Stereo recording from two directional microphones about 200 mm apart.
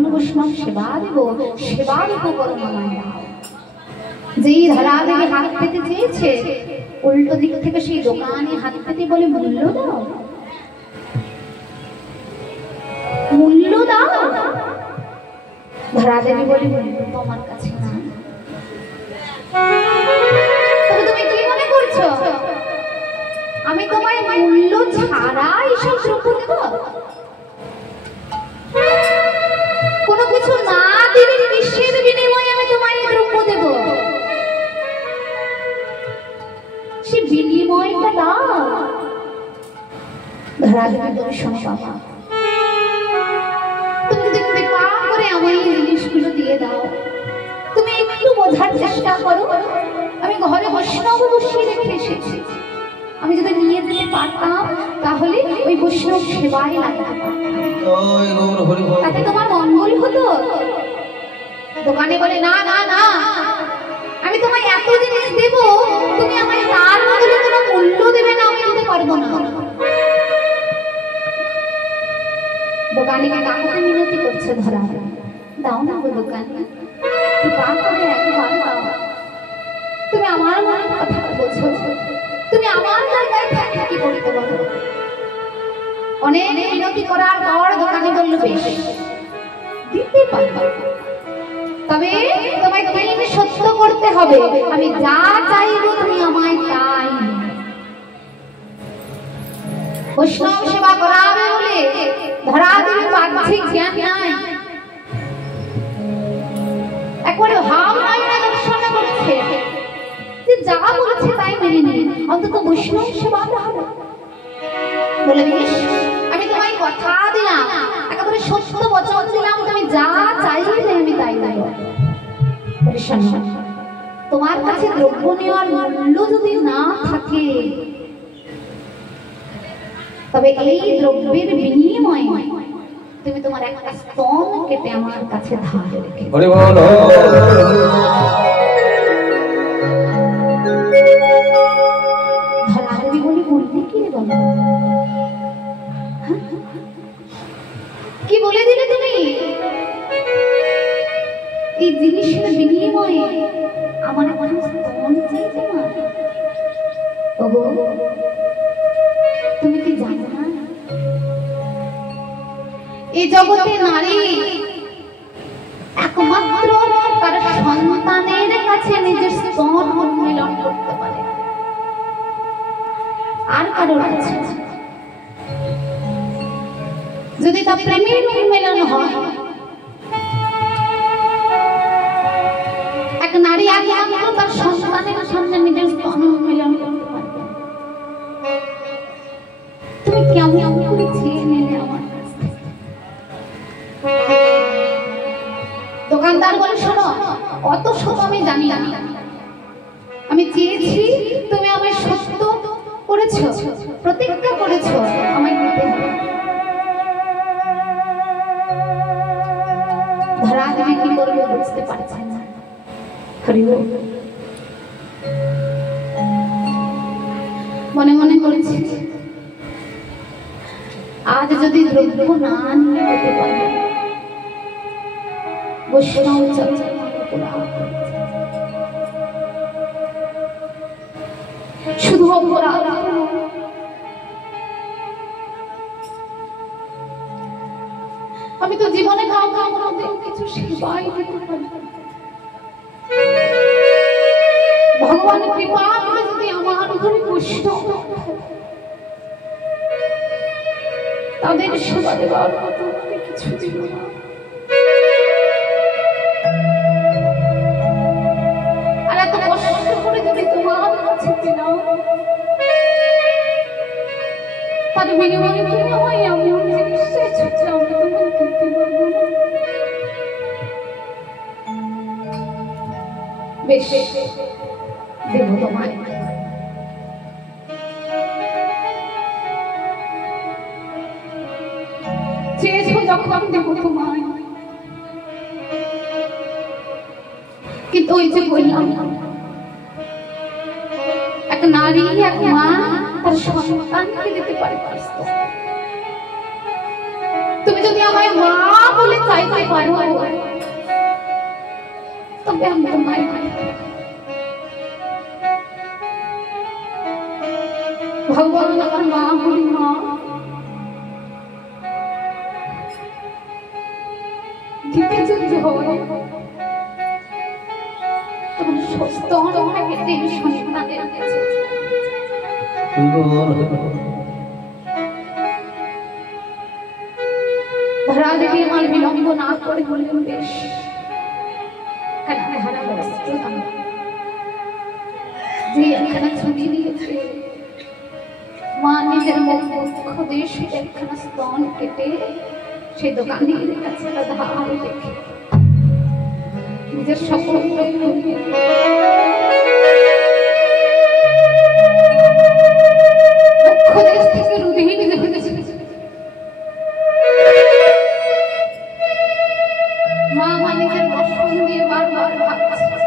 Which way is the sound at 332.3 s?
5° left (ahead or behind).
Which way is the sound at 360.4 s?
5° left (ahead or behind).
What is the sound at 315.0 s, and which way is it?
Music, 5° left (ahead or behind).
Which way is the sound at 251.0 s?
5° left (ahead or behind).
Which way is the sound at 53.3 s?
5° left (ahead or behind).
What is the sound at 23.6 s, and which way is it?
A woman's voice, 5° left (ahead or behind).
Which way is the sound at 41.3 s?
5° left (ahead or behind).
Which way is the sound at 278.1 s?
5° left (ahead or behind).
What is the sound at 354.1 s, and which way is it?
Music, 5° left (ahead or behind).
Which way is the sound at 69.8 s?
5° left (ahead or behind).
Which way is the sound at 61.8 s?
5° left (ahead or behind).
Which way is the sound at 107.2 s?
5° left (ahead or behind).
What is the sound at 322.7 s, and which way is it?
Speech, 5° left (ahead or behind).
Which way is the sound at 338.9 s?
5° left (ahead or behind).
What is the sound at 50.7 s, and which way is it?
Speech, 5° left (ahead or behind).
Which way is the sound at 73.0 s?
5° left (ahead or behind).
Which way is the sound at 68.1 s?
5° left (ahead or behind).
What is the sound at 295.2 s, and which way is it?
Music, 5° left (ahead or behind).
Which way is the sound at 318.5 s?
5° left (ahead or behind).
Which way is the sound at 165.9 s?
5° left (ahead or behind).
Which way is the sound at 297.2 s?
5° left (ahead or behind).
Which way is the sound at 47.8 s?
5° left (ahead or behind).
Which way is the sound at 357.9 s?
5° left (ahead or behind).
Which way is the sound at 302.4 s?
5° left (ahead or behind).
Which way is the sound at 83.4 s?
5° left (ahead or behind).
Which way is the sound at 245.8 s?
5° left (ahead or behind).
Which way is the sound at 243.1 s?
5° left (ahead or behind).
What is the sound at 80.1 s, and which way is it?
Music, 5° left (ahead or behind).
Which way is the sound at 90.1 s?
5° left (ahead or behind).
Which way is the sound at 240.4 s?
5° left (ahead or behind).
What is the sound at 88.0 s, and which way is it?
A woman's voice, 5° left (ahead or behind).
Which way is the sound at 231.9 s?
5° left (ahead or behind).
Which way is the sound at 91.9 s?
5° left (ahead or behind).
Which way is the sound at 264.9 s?
5° left (ahead or behind).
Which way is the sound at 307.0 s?
5° left (ahead or behind).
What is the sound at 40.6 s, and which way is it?
A woman's voice, 15° right (ahead or behind).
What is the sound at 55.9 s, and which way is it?
A woman's voice, 5° left (ahead or behind).